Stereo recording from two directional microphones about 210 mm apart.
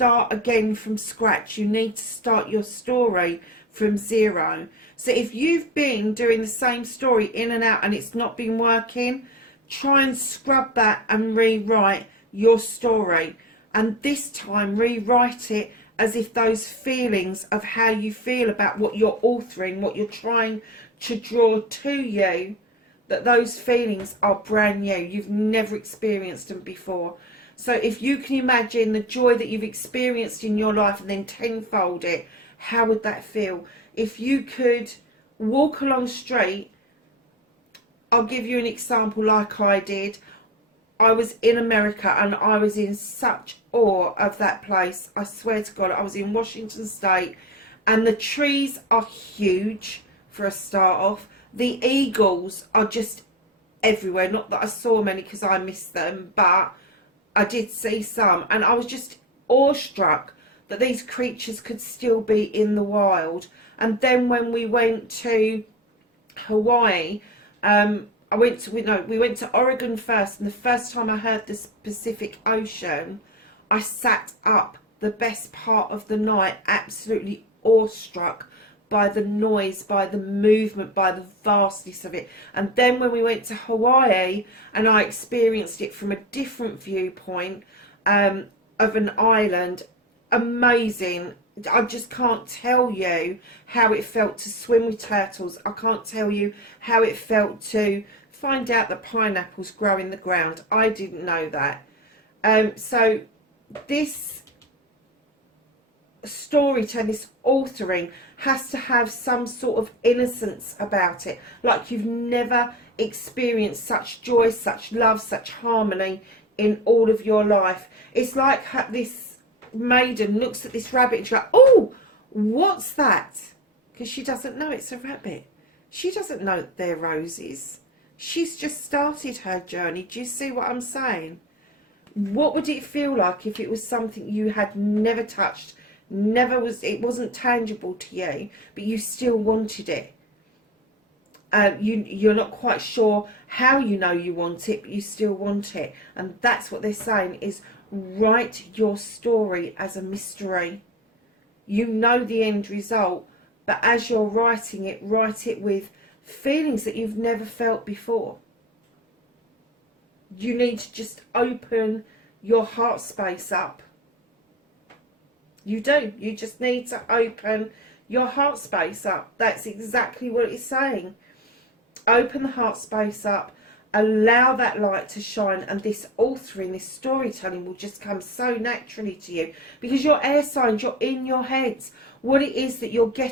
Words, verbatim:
start again from scratch. You need to start your story from zero. So if you've been doing the same story in and out and it's not been working, try and scrub that and rewrite your story. And this time rewrite it as if those feelings of how you feel about what you're authoring, what you're trying to draw to you, that those feelings are brand new. You've never experienced them before. So if you can imagine the joy that you've experienced in your life and then tenfold it, how would that feel? If you could walk along the street, I'll give you an example like I did. I was in America and I was in such awe of that place. I swear to God, I was in Washington State and the trees are huge for a start off. The eagles are just everywhere. Not that I saw many because I missed them, but I did see some. And I was just awestruck that these creatures could still be in the wild. And then when we went to Hawaii, um, I went to, we, no, we went to Oregon first, and the first time I heard the Pacific Ocean, I sat up the best part of the night, absolutely awestruck by the noise, by the movement, by the vastness of it. And then when we went to Hawaii, and I experienced it from a different viewpoint um, of an island, amazing. I just can't tell you how it felt to swim with turtles. I can't tell you how it felt to find out that pineapples grow in the ground. I didn't know that. Um, so this storytelling, this authoring, has to have some sort of innocence about it. Like you've never experienced such joy, such love, such harmony in all of your life. It's like this maiden looks at this rabbit and she's like, oh, what's that? Because she doesn't know it's a rabbit. She doesn't know that they're roses. She's just started her journey. Do you see what I'm saying? What would it feel like if it was something you had never touched, never was, it wasn't tangible to you, but you still wanted it? Uh, you, you're not quite sure how you know you want it, but you still want it. And that's what they're saying is, write your story as a mystery. You know the end result, but as you're writing it, write it with feelings that you've never felt before. You need to just open your heart space up. You do. You just need to open your heart space up. That's exactly what it's saying. Open the heart space up. Allow that light to shine, and this authoring, this storytelling will just come so naturally to you, because your air signs, you're in your heads. What it is that you're getting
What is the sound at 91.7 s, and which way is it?
Speech, 45° left (ahead or behind).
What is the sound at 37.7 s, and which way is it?
Speech, 45° left (ahead or behind).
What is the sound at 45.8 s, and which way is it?
Speech, 45° left (ahead or behind).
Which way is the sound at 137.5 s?
45° left (ahead or behind).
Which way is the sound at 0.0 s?
40° left (ahead or behind).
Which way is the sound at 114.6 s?
45° left (ahead or behind).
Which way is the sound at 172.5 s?
45° left (ahead or behind).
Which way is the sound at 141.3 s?
45° left (ahead or behind).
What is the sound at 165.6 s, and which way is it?
Speech, 45° left (ahead or behind).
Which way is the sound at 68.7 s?
45° left (ahead or behind).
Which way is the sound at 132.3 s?
45° left (ahead or behind).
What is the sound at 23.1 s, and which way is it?
Speech, 45° left (ahead or behind).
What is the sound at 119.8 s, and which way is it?
Speech, 45° left (ahead or behind).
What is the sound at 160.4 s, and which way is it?
Speech, 45° left (ahead or behind).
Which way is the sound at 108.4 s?
45° left (ahead or behind).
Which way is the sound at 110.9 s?
45° left (ahead or behind).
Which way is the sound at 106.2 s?
45° left (ahead or behind).